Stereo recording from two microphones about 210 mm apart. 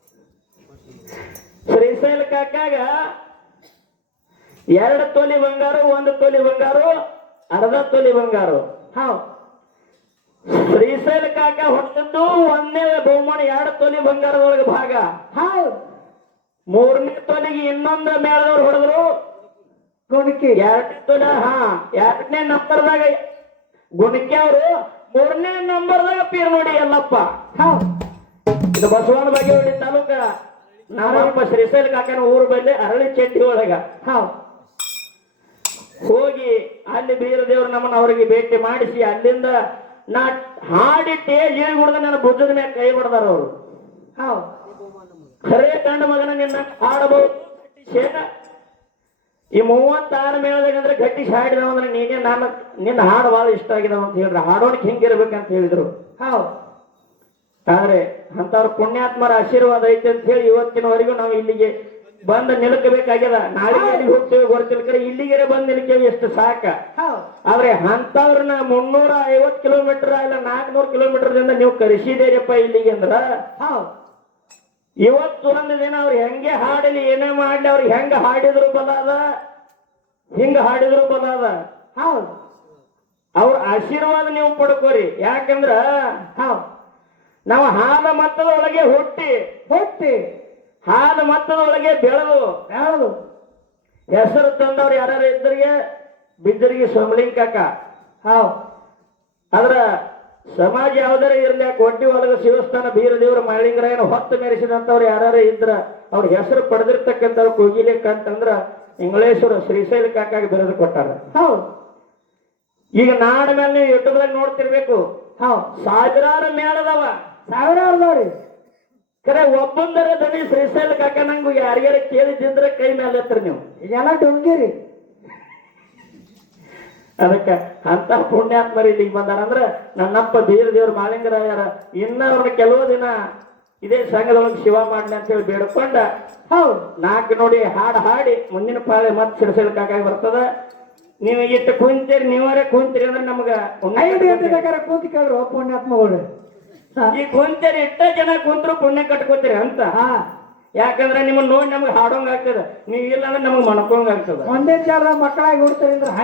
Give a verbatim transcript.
ಶ್ರೀಶೈಲ ಕಾಕಾಗ ಎರಡು ತೊಲಿ ಬಂಗಾರ, ಒಂದು ತೊಲಿ ಬಂಗಾರ, ಅರ್ಧ ತೊಲಿ ಬಂಗಾರ. ಹೌದು, ಶ್ರೀಶೈಲ ಕಾಕ ಹೊತ್ತದ್ದು ಒಂದನೇ ಬಹುಮಾನ ಎರಡು ತೊಲಿ ಬಂಗಾರದೊಳಗೆ ಭಾಗ. ಹೌದು, ಮೂರನೇ ತೊಲಿಗೆ ಇನ್ನೊಂದು ಮೇಳದವ್ರು ಹೊಡೆದ್ರು ಗುಣಕಿ. ಎರಡನೇ ತೊಲೆ ಹಾ ಎರಡನೇ ನಂಬರ್ದಾಗ ಗುಣಕಿ ಅವರು, ಮೂರನೇ ನಂಬರ್ದಾಗ ಪೀರ್ ನೋಡಿ ಎಲ್ಲಪ್ಪ. ಹೌದು, ಇದು ಬಸವಣ್ಣ ಬಾಗೇವಾಡಿ ತಾಲೂಕ ನಾವಪ್ಪ ಶ್ರೀಶೈಲ ಕಾಕನ ಊರು ಬಲ್ಲಿ ಅರಳಿ ಚೆಟ್ಟಿ ಒಳಗ. ಹೌದು, ಹೋಗಿ ಅಲ್ಲಿ ಬೀರ ದೇವ್ರು ನಮ್ಮನ್ನ ಅವರಿಗೆ ಭೇಟಿ ಮಾಡಿಸಿ ಅಲ್ಲಿಂದ ನಾ ಹಾಡಿಟ್ಟೆ ಜೀವಿ ಕುಡ್ದ ನನ್ನ ಭುಜದ ಮ್ಯಾಗ ಕೈ ಹೊಡೆದಾರ ಅವರು. ಹೌದು, ಖರೇ ಗಂಡ ಮಗನ ನಿನ್ನ ಹಾಡಬಹುದು ಈ ಮೂವತ್ತಾರು ಮೇಳದಾಗ ಅಂದ್ರೆ ಗಟ್ಟಿ ಹಾಡಿದವ ಅಂದ್ರೆ ನೀನೇ ನಾನು ನಿನ್ನ ಹಾಡು ಬಹಳ ಇಷ್ಟ ಆಗಿದಾವ ಅಂತ ಹೇಳಿದ್ರು. ಹಾಡೋಣಿಗೆ ಹಿಂಗಿರ್ಬೇಕಂತ ಹೇಳಿದ್ರು. ಹೌದು, ಆದ್ರೆ ಅಂತವ್ರ ಪುಣ್ಯಾತ್ಮರ ಆಶೀರ್ವಾದ ಐತೆ ಅಂತ ಹೇಳಿ ಇವತ್ತಿನವರೆಗೂ ನಾವು ಇಲ್ಲಿಗೆ ಬಂದು ನಿಲ್ಕಬೇಕಾಗ್ಯದ. ನಾಳೆ ಎಲ್ಲಿಗೆ ಹೋಗ್ತೇವೆ ಗೊತ್ತಿಲ್ಕರೆ ಇಲ್ಲಿಗೆ ಬಂದು ನಿಲ್ಕೇವಿ, ಎಷ್ಟು ಸಾಕ. ಆದ್ರೆ ಅಂತವ್ರನ್ನ ಮುನ್ನೂರ ಐವತ್ ಕಿಲೋಮೀಟರ್ ಇಲ್ಲ ನಾಲ್ಕನೂರು ಕಿಲೋಮೀಟರ್ ದಿಂದ ನೀವು ಕರೆಸಿದೇರಪ್ಪ ಇಲ್ಲಿಗೆ ಅಂದ್ರ ಇವತ್ತು ಒಂದು ದಿನ ಅವ್ರು ಹೆಂಗೆ ಹಾಡಲಿ ಏನೇ ಮಾಡ್ಲಿ ಅವ್ರಿಗೆ ಹೆಂಗ ಹಾಡಿದ್ರು ಬಲ ಅದ, ಹಿಂಗ ಹಾಡಿದ್ರು ಬಲ ಅದ. ಹೌದು, ಅವ್ರ ಆಶೀರ್ವಾದ ನೀವು ಪಡ್ಕೋರಿ. ಯಾಕಂದ್ರ ಹೌದು, ನಾವು ಹಾಲ ಮತ್ತದ ಒಳಗೆ ಹುಟ್ಟಿ ಹುಟ್ಟಿ ಹಾಲ ಮತ್ತದ ಒಳಗೆ ಬೆಳೆದು ಬೆಳೆದು ಹೆಸರು ತಂದವ್ರು ಯಾರು ಇದ್ದರಿಗೆ ಬಿದ್ದರಿಗೆ ಸೋಮಲಿಂಗ ಕಾಕ. ಹೌದು, ಅದ್ರ ಸಮಾಜ ಯಾವ್ದಾರ ಇರ್ಲಿ, ಕೊಡ್ಡಿ ಒಳಗ ಶಿವಸ್ಥಾನ ಬೀರ ದೇವ್ರ ಮಾಳಿಂಗರಾಯನ ಹೊತ್ತು ಮೆರೆಸಿದಂತವ್ರು ಯಾರು ಇದ್ರ ಅವ್ರ ಹೆಸರು ಪಡೆದಿರ್ತಕ್ಕಂಥವ್ರು ಕೋಗಿಲೇಕಂತಂದ್ರ ಇಂಗಳೇಶ್ವರ ಶ್ರೀಶೈಲ ಕಾಕಾಗ ಬಿರುದು ಕೊಟ್ಟಾರ. ಹೌದು, ಈಗ ನಾಡ ಮೇಲೆ ನೀವು ಯೂಟ್ಯೂಬ್ದಾಗ ನೋಡ್ತಿರ್ಬೇಕು. ಹೌದು, ಸಾವಿರಾರು ಮೇಳದವ, ಸಾವಿರಾರು ನೋಡಿ ಕರೆ ಒಬ್ಬಂದರ ದನಿ ಶ್ರೀಶೈಲ ಕಾಕ ನಂಗು ಯಾರ್ಯಾರ ಕೇಳಿದ್ರೆ ಕೈ ಮೇಲೆ ಹತ್ರ ನೀವು ಇದೆಲ್ಲ ಡೊಂಗಿರಿ. ಅದಕ್ಕ ಅಂತ ಪುಣ್ಯಾತ್ಮರು ಇಲ್ಲಿಗೆ ಬಂದಾರ ಅಂದ್ರ ನನ್ನಪ್ಪ ಬೀರ ದೇವ್ರ ಮಾಲಿಂಗರಾಯರ ಇನ್ನ ಅವ್ರನ್ನ ಕೆಲವು ದಿನ ಇದೇ ಸಂಘದೊಳಗೆ ಶಿವ ಮಾಡ್ಲಿ ಅಂತ ಹೇಳಿ ಬೇಡ್ಕೊಂಡ. ಹೌದು, ನಾಲ್ಕು ನೋಡಿ ಹಾಡು ಹಾಡಿ ಮುಂದಿನ ಪಾಳೆ ಮತ್ ಶ್ರೀಶೈಲ ಕಾಕಾಗಿ ಬರ್ತದ. ನೀವು ಇಟ್ಟು ಕುಂತೀರಿ, ನೀವರೇ ಕುಂತೀರಿ ಅಂದ್ರೆ ನಮ್ಗ ಕುಂತಿ ಕೇಳ್ರು ಪುಣ್ಯಾತ್ಮಗಳು. ಈ ಕುಂತೀರಿ ಇಟ್ಟ ಜನ ಕುಂತ್ರು ಪುಣ್ಯ ಕಟ್ಕೋತೀರಿ ಅಂತ. ಯಾಕಂದ್ರೆ ನಿಮ್ಮನ್ನ ನೋಡಿ ನಮ್ಗೆ ಹಾಡೋಂಗ ಆಗ್ತದ, ನೀವ್ ಇಲ್ಲ ಅಂದ್ರೆ ನಮಗ್ ಮಣ್ಕೊಂಗ ಆಗ್ತದ. ಒಂದೇ ಚಾರ ಮಕ್ಕಳಾಗಿ ಹುಡ್ತಾರೆ ಅಂದ್ರೆ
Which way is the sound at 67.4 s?
60° left (ahead or behind).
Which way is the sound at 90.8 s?
60° left (ahead or behind).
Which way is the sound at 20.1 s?
60° left (ahead or behind).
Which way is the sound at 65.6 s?
60° left (ahead or behind).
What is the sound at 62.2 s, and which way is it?
A man's voice, 60° left (ahead or behind).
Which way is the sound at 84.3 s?
60° left (ahead or behind).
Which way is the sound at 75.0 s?
60° left (ahead or behind).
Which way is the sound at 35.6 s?
5° right (ahead or behind).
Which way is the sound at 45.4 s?
60° left (ahead or behind).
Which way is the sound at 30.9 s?
60° left (ahead or behind).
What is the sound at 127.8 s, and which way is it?
A man's voice, 60° left (ahead or behind).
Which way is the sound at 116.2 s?
60° left (ahead or behind).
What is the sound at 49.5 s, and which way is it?
A man's voice, 60° left (ahead or behind).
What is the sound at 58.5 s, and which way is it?
A man's voice, 60° left (ahead or behind).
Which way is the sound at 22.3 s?
60° left (ahead or behind).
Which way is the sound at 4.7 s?
60° left (ahead or behind).